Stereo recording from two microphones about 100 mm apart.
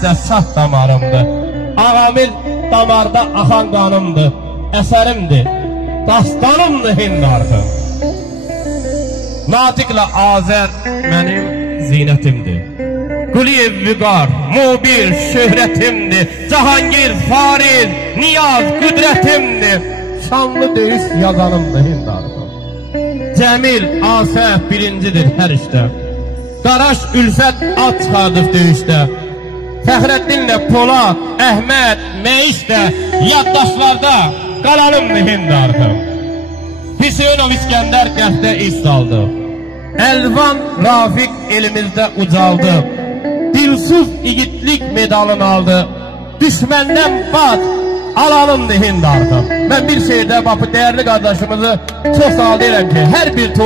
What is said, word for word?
Saf damarımdır. Ağamil damarda axan qanımdır. Əsərimdir, dastanımdır Hind arxı. Natiqlə Azər mənim zinətimdir. Quliyev Vüqar, Mubir şöhrətimdir. Cahangir, Farid, Niyaz qüdrətimdir. Şanlı döyüş yazanımdır Hind arxı. Cəmil, Asəf birincidir hər işdə. Qaraş, Ülfət at çıxardıq döyüşdə. Fəxrəddinlə Polad, Əhməd, Məyişdə yaddaşlarda qalanımdır Hind arxı. Hüseynov İskəndər qəfdə iş saldı. Əlvan Rafiq elimizdə ucaldı. Dilsuz igidlik medalını aldı. Düşməndən bad alanımdır Hind arxı. Mən bir şeydə, dəyərli qardaşımızı çox sağ deyirəm ki, hər bir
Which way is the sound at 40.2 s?
35° left (ahead or behind).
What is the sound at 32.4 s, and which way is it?
Speech, 55° right (ahead or behind).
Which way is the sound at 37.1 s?
90° right.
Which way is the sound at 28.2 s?
60° left (ahead or behind).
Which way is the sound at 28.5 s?
40° left (ahead or behind).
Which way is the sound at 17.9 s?
50° left (ahead or behind).